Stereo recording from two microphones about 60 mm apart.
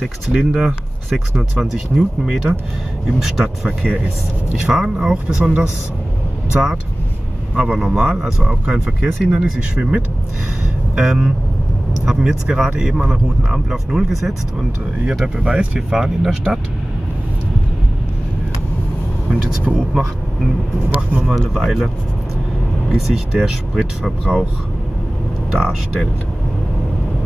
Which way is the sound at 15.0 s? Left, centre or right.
Centre.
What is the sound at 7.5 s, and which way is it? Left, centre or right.
Speech, right.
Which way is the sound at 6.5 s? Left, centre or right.
Centre.